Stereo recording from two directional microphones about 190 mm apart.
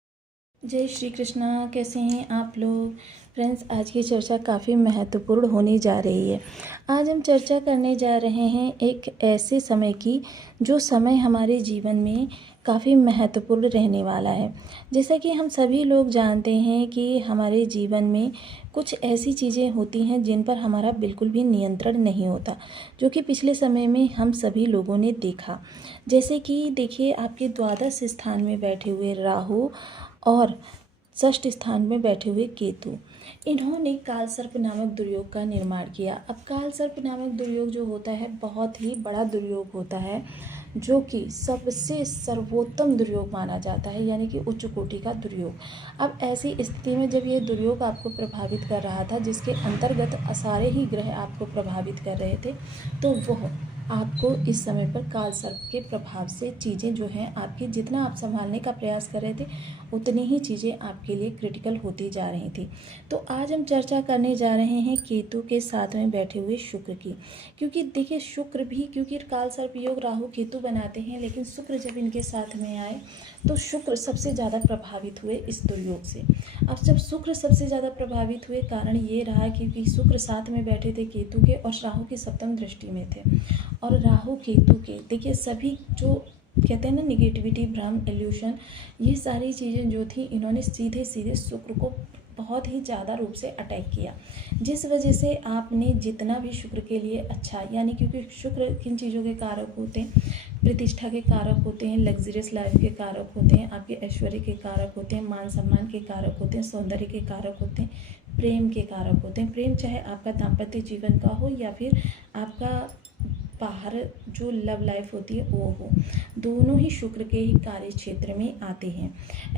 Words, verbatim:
जय श्री कृष्णा। कैसे हैं आप लोग फ्रेंड्स। आज की चर्चा काफ़ी महत्वपूर्ण होने जा रही है। आज हम चर्चा करने जा रहे हैं एक ऐसे समय की जो समय हमारे जीवन में काफ़ी महत्वपूर्ण रहने वाला है। जैसा कि हम सभी लोग जानते हैं कि हमारे जीवन में कुछ ऐसी चीज़ें होती हैं जिन पर हमारा बिल्कुल भी नियंत्रण नहीं होता, जो कि पिछले समय में हम सभी लोगों ने देखा। जैसे कि देखिए, आपके द्वादश स्थान में बैठे हुए राहु और षष्ठ स्थान में बैठे हुए केतु, इन्होंने काल सर्प नामक दुर्योग का निर्माण किया। अब काल सर्प नामक दुर्योग जो होता है बहुत ही बड़ा दुर्योग होता है, जो कि सबसे सर्वोत्तम दुर्योग माना जाता है, यानी कि उच्च कोटि का दुर्योग। अब ऐसी स्थिति में जब ये दुर्योग आपको प्रभावित कर रहा था, जिसके अंतर्गत सारे ही ग्रह आपको प्रभावित कर रहे थे, तो वह आपको इस समय पर काल सर्प के प्रभाव से चीज़ें जो हैं आपकी, जितना आप संभालने का प्रयास कर रहे थे उतनी ही चीज़ें आपके लिए क्रिटिकल होती जा रही थी। तो आज हम चर्चा करने जा रहे हैं केतु के साथ में बैठे हुए शुक्र की। क्योंकि देखिए, शुक्र भी, क्योंकि काल सर्प योग राहु केतु बनाते हैं, लेकिन शुक्र जब इनके साथ में आए तो शुक्र सबसे ज़्यादा प्रभावित हुए इस दुर्योग से। अब जब शुक्र सबसे ज़्यादा प्रभावित हुए, कारण ये रहा क्योंकि शुक्र साथ में बैठे थे केतु के और राहु की सप्तम दृष्टि में थे। और राहु केतु के देखिए, सभी जो कहते हैं ना निगेटिविटी, भ्रम, इल्यूशन, ये सारी चीज़ें जो थी, इन्होंने सीधे सीधे शुक्र को बहुत ही ज़्यादा रूप से अटैक किया, जिस वजह से आपने जितना भी शुक्र के लिए अच्छा, यानी क्योंकि शुक्र किन चीज़ों के कारक होते हैं, प्रतिष्ठा के कारक होते हैं, लग्जरियस लाइफ के कारक होते हैं, आपके ऐश्वर्य के कारक होते हैं, मान सम्मान के कारक होते हैं, सौंदर्य के कारक होते हैं, प्रेम के कारक होते हैं। प्रेम चाहे आपका दाम्पत्य जीवन का हो या फिर आपका बाहर जो लव लाइफ होती है वो हो, दोनों ही शुक्र के ही कार्य क्षेत्र में आते हैं।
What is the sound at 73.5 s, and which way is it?
A woman's voice, 15° right (ahead or behind).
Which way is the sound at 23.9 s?
25° right (ahead or behind).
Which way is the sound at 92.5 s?
30° right (ahead or behind).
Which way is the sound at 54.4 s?
25° right (ahead or behind).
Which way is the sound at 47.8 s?
20° right (ahead or behind).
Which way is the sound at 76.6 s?
25° right (ahead or behind).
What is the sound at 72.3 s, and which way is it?
A woman's voice, 35° right (ahead or behind).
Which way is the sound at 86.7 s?
30° right (ahead or behind).